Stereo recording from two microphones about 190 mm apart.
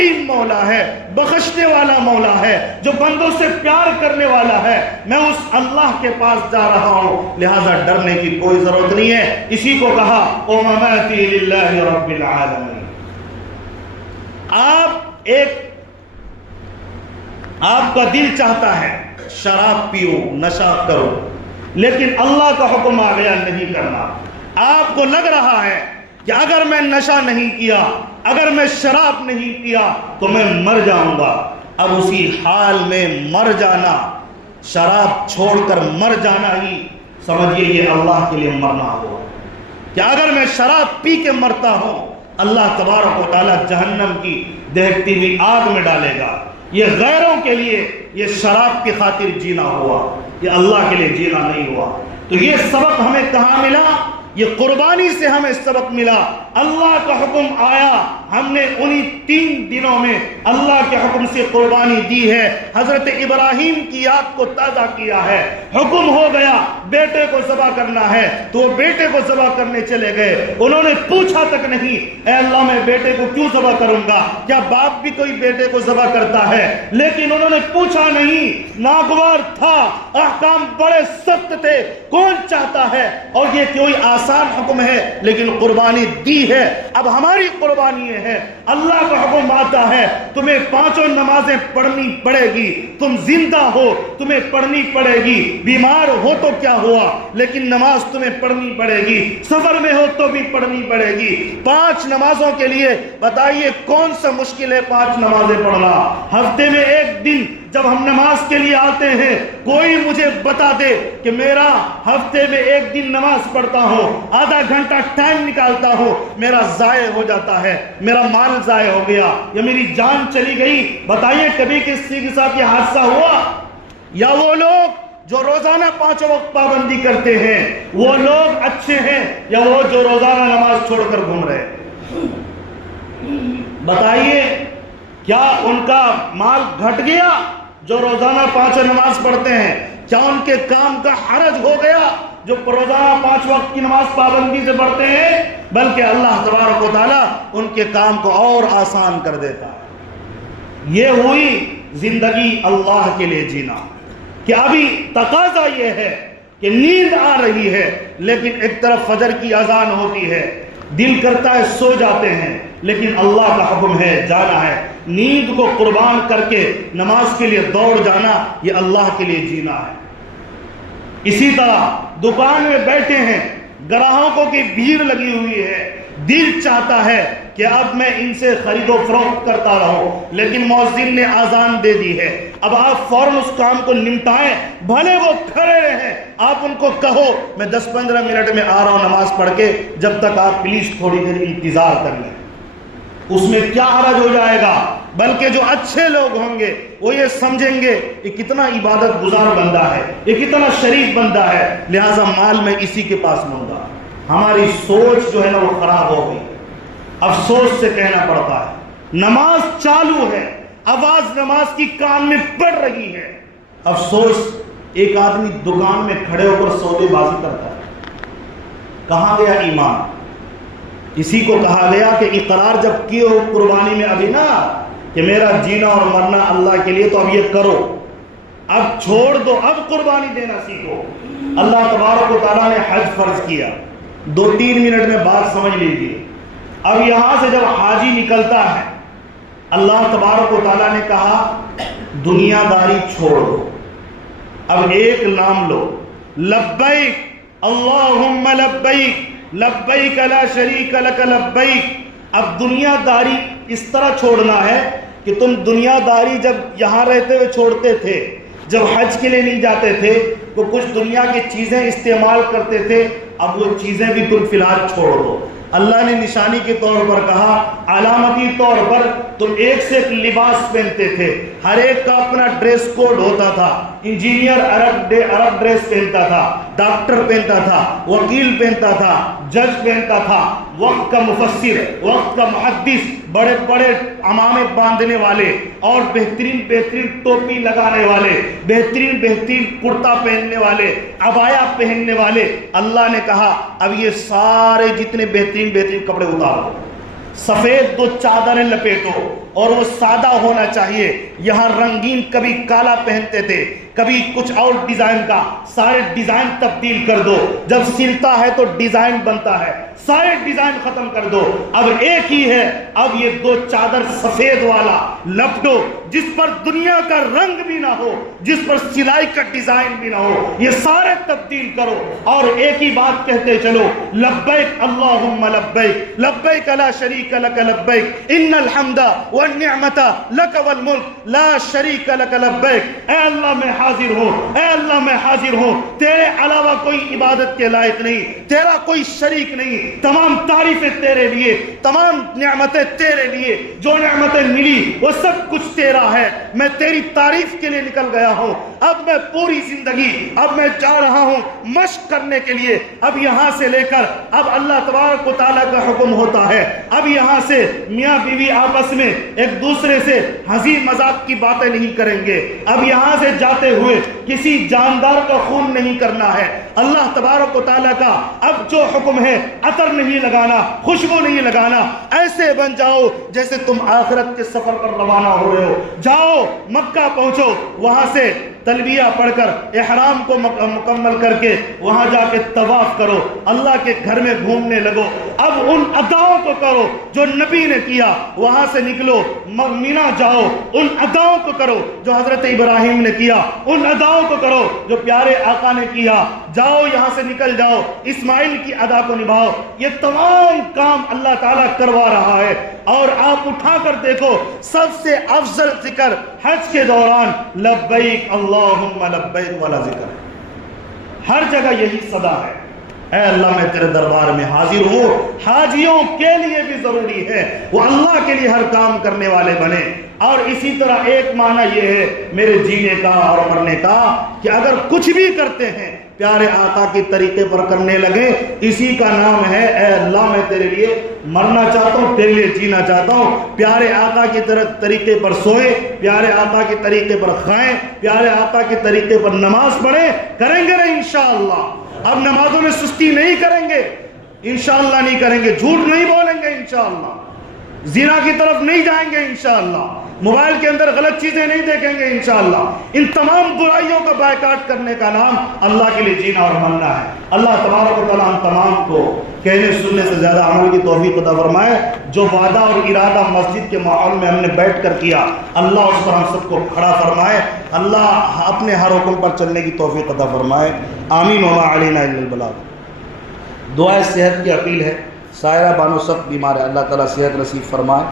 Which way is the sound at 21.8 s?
40° right (ahead or behind).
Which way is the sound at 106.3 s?
40° right (ahead or behind).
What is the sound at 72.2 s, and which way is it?
A man's voice, 40° right (ahead or behind).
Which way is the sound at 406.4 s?
45° right (ahead or behind).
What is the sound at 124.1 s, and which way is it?
A man's voice, 50° right (ahead or behind).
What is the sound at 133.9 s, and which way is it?
A man's voice, 50° right (ahead or behind).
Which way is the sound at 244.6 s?
45° right (ahead or behind).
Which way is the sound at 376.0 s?
40° right (ahead or behind).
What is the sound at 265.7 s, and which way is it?
A man's voice, 50° right (ahead or behind).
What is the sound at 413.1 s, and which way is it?
A man's voice, 45° right (ahead or behind).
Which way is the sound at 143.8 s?
40° right (ahead or behind).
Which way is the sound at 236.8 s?
40° right (ahead or behind).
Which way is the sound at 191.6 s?
45° right (ahead or behind).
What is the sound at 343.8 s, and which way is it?
A man's voice, 40° right (ahead or behind).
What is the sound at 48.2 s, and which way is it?
A man's voice, 45° right (ahead or behind).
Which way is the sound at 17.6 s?
35° right (ahead or behind).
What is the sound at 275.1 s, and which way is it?
A man's voice, 40° right (ahead or behind).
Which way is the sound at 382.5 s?
40° right (ahead or behind).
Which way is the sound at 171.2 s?
40° right (ahead or behind).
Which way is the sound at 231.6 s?
40° right (ahead or behind).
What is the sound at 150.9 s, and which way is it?
A man's voice, 40° right (ahead or behind).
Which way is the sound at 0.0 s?
50° right (ahead or behind).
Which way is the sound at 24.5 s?
45° right (ahead or behind).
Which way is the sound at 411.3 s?
40° right (ahead or behind).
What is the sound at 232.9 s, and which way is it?
A man's voice, 45° right (ahead or behind).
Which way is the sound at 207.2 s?
40° right (ahead or behind).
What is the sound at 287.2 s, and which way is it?
A man's voice, 40° right (ahead or behind).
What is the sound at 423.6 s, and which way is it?
A man's voice, 50° right (ahead or behind).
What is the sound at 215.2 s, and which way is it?
A man's voice, 45° right (ahead or behind).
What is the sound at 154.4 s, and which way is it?
A man's voice, 40° right (ahead or behind).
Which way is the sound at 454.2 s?
50° right (ahead or behind).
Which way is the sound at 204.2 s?
45° right (ahead or behind).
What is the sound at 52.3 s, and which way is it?
A man's voice, 35° right (ahead or behind).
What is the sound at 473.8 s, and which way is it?
A man's voice, 35° right (ahead or behind).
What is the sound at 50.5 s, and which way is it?
A man's voice, 40° right (ahead or behind).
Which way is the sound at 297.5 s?
45° right (ahead or behind).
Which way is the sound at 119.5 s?
40° right (ahead or behind).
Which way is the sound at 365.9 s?
50° right (ahead or behind).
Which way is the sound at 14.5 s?
45° right (ahead or behind).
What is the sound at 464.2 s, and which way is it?
A man's voice, 45° right (ahead or behind).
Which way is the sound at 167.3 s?
45° right (ahead or behind).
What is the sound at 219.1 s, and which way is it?
A man's voice, 40° right (ahead or behind).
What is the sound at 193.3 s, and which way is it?
A man's voice, 35° right (ahead or behind).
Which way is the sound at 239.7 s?
45° right (ahead or behind).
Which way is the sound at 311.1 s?
40° right (ahead or behind).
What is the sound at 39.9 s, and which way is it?
A man's voice, 50° right (ahead or behind).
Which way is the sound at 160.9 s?
45° right (ahead or behind).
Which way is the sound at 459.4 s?
45° right (ahead or behind).